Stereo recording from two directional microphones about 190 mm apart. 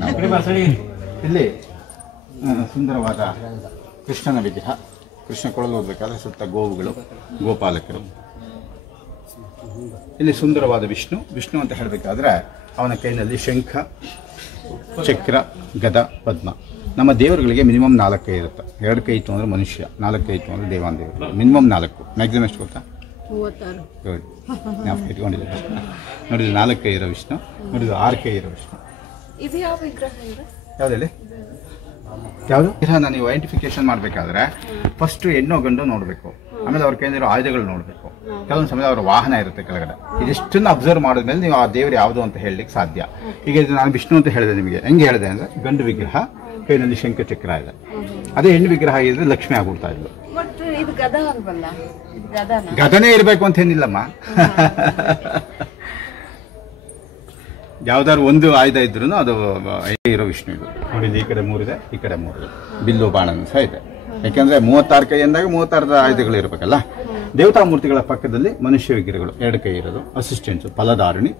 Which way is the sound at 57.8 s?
35° right (ahead or behind).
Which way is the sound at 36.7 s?
35° right (ahead or behind).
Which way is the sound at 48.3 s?
5° right (ahead or behind).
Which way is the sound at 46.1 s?
15° right (ahead or behind).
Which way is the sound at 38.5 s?
10° right (ahead or behind).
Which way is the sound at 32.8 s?
35° right (ahead or behind).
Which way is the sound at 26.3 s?
35° right (ahead or behind).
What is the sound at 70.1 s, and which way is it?
A man's voice, 35° right (ahead or behind).